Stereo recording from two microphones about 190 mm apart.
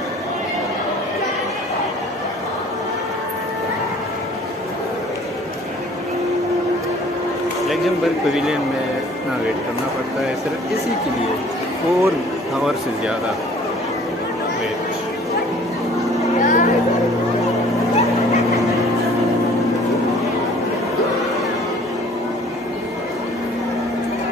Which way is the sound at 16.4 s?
45° left (ahead or behind).